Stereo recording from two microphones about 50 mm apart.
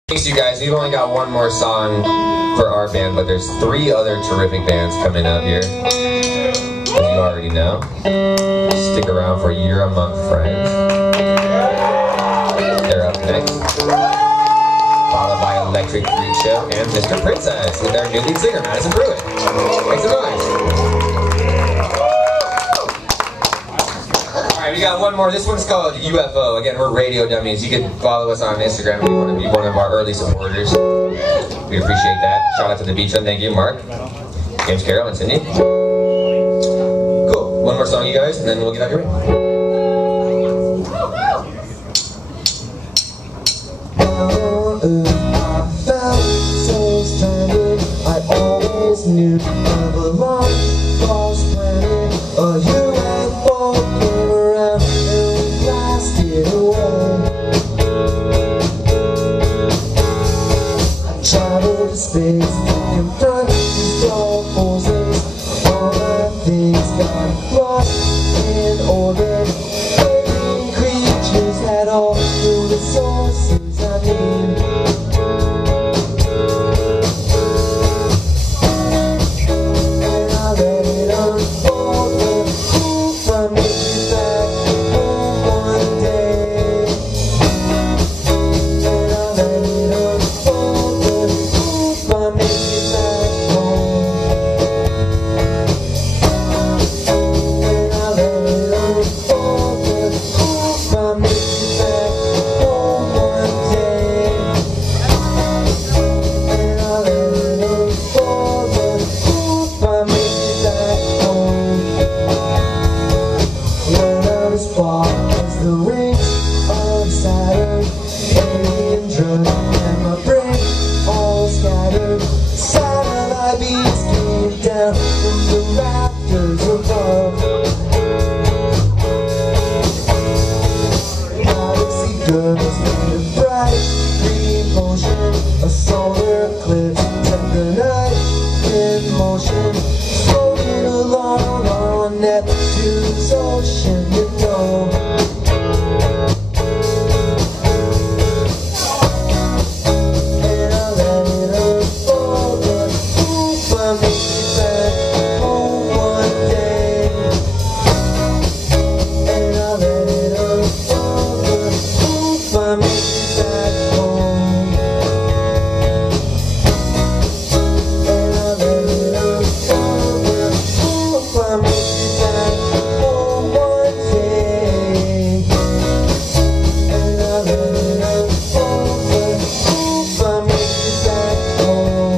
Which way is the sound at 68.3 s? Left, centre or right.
Centre.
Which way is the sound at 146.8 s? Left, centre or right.
Centre.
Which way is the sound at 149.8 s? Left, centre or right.
Centre.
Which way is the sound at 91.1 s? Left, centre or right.
Centre.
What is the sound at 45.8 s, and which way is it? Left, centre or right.
Music, centre.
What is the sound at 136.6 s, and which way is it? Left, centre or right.
Music, centre.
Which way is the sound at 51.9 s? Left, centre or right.
Centre.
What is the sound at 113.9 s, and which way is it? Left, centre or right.
Music, centre.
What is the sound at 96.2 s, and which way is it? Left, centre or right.
Music, centre.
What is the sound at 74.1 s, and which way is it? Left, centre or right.
Music, centre.